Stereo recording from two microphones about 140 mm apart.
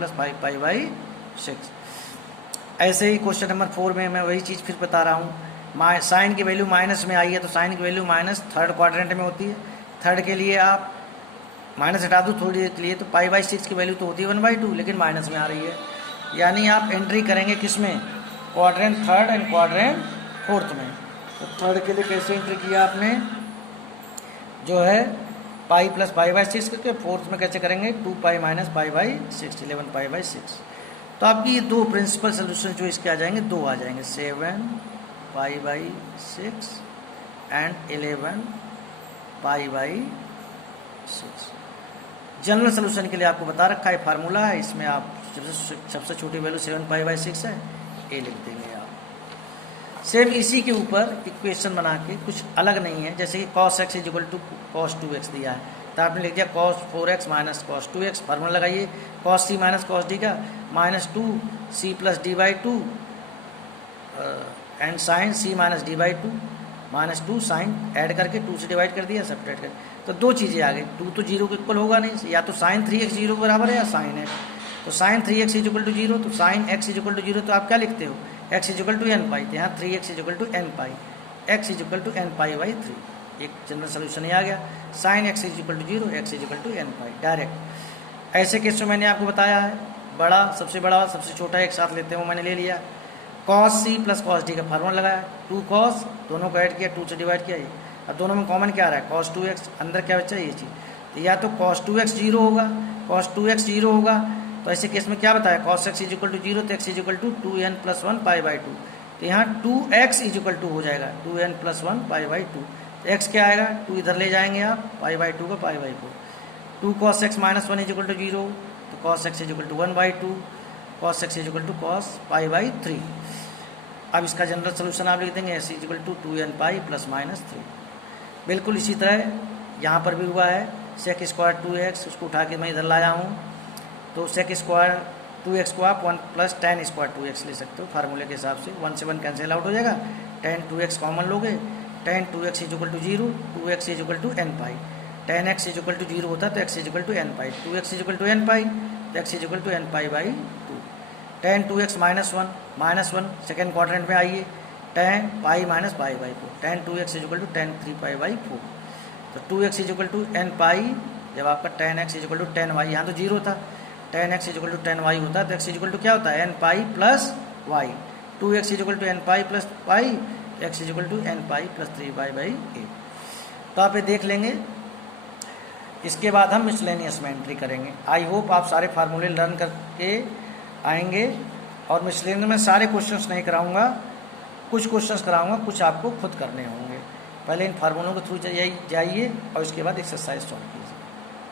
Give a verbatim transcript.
Plus five pi by six. ऐसे ही question number four में मैं वही चीज़ फिर बता रहा हूँ, साइन की वैल्यू माइनस में आई है तो साइन की वैल्यू माइनस थर्ड क्वाड्रेंट में होती है। थर्ड के लिए आप माइनस हटा दो थोड़ी देर के लिए तो पाई बाई सिक्स की वैल्यू तो होती है वन बाई टू, लेकिन माइनस में आ रही है, यानी आप एंट्री करेंगे किस में, quadrant third and quadrant fourth में। तो थर्ड के लिए कैसे एंट्री किया आपने, जो है pi plus pi by six करके, फोर्थ में कैसे करेंगे to pi minus pi by six, eleven pi by six. तो आपकी ये दो प्रिंसिपल सोल्यूशन जो इसके आ जाएंगे, दो आ जाएंगे, seven pi by six and eleven pi by six. General solution के लिए आपको बता रखा है फार्मूला है, इसमें आप सबसे सबसे छोटी value seven pi by six है, ए लिख देंगे आप। सेम इसी के ऊपर इक्वेशन बना के, कुछ अलग नहीं है, जैसे कि cos x is equal to cos two x दिया है तो आपने लिख दिया cos four x minus cos two x. Formula लगाइए, कॉस सी माइनस कॉस डी का minus two C plus D by two and sign C minus D by two minus two sign add करके to से divide कर दिया, subtract कर, तो दो चीज़ें आ गई। टू तो जीरो के इक्वल होगा नहीं, या तो साइन थ्री एक्स जीरो के बराबर है या साइन एक्स, तो sine three x is equal to zero, तो sine x is equal to zero, तो आप क्या लिखते हो, x is equal to N पाई, तो यहाँ three x is equal to N pi, x is equal to N pi by three, एक general solution ही आ गया। Sine x is equal to zero, x is equal to N pi, direct. ऐसे case में मैंने आपको बताया है, बड़ा सबसे बड़ा सबसे छोटा एक साथ लेते हैं, वो मैंने ले लिया। Cos C plus cos D का फार्मूला लगाया, टू कॉस, दोनों को ऐड किया, टू से डिवाइड किया, ये अब दोनों में कॉमन क्या आ रहा है, कॉस टू एक्स, अंदर क्या बचा ये चीज़, तो या तो कॉस टू एक्स जीरो होगा, कॉस टू एक्स जीरो होगा, तो ऐसे केस में क्या बताया, cos x is equal to zero, तो x is equal to to N plus one pi by two, तो यहाँ to x is equal to हो जाएगा to N plus one pi by two, तो एक्स क्या आएगा, टू इधर ले जाएंगे आप, पाई बाई टू का pi by four, to cos x minus one is equal to zero, तो cos x is equal to one by two, cos x is equal to cos pi by three. अब इसका general solution आप लिख देंगे, S is equal to to N pi plus minus three. बिल्कुल इसी तरह यहाँ पर भी हुआ है, सेक स्क्वायर टू एक्स, उसको उठा के मैं इधर लाया हूँ, तो सेक स्क्वायर टू एक्स को आप one plus ten square to x ले सकते हो फार्मूले के हिसाब से, वन से वन कैंसिल आउट हो जाएगा, टेन टू एक्स कॉमन लोगे, ten to x is equal to zero, to x is equal to N pi, ten x is equal to zero होता है तो x is equal to N pi, to x is equal to N पाई, तो x is equal to N pi by two, ten to x minus one, minus one second quadrant में आइए, ten pi minus pi by four, ten to x is equal to ten three pi by four, तो to x is equal to N पाई, जब आपका ten x is equal to ten Y, यहाँ तो zero था, ten x is equal to ten Y होता है तो x is equal to क्या होता है, N pi plus Y, to x is equal to N pi plus pi, x is equal to N pi plus three pi by eight. तो आप ये देख लेंगे, इसके बाद हम मिसलेनियस में एंट्री करेंगे। आई होप आप सारे फार्मूले लर्न करके आएंगे, और मिसलेनियस में सारे क्वेश्चंस नहीं कराऊंगा, कुछ क्वेश्चंस कराऊंगा, कुछ आपको खुद करने होंगे। पहले इन फार्मूलों के थ्रू जाइए और इसके बाद एक्सरसाइज सॉल्व कीजिए।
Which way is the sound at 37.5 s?
80° right.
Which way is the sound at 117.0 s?
75° right (ahead or behind).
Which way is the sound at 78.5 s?
80° right.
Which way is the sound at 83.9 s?
70° right (ahead or behind).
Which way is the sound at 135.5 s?
75° right (ahead or behind).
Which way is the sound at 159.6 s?
85° right.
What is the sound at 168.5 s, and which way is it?
Speech, 85° right.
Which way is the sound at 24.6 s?
55° right (ahead or behind).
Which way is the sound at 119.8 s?
80° right.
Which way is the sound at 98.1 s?
70° right (ahead or behind).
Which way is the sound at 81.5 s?
75° right (ahead or behind).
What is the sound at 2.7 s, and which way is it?
Speech, 80° right.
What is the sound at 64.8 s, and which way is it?
A man's voice, 80° right.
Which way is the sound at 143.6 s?
75° right (ahead or behind).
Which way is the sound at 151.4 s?
90° right.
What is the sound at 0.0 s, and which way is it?
Speech, 90° right.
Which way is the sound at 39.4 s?
80° right.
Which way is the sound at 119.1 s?
75° right (ahead or behind).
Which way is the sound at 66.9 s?
90° right.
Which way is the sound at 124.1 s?
80° right.